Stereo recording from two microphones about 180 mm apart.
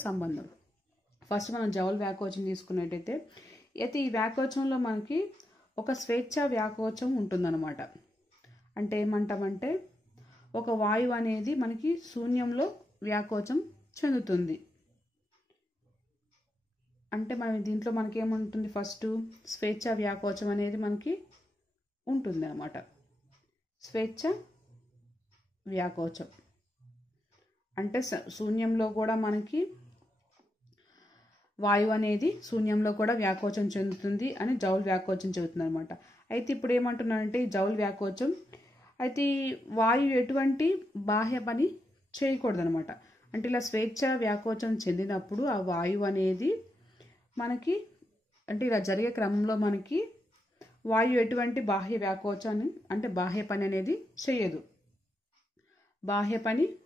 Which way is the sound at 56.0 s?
15° left (ahead or behind).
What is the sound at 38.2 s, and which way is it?
A woman's voice, 15° left (ahead or behind).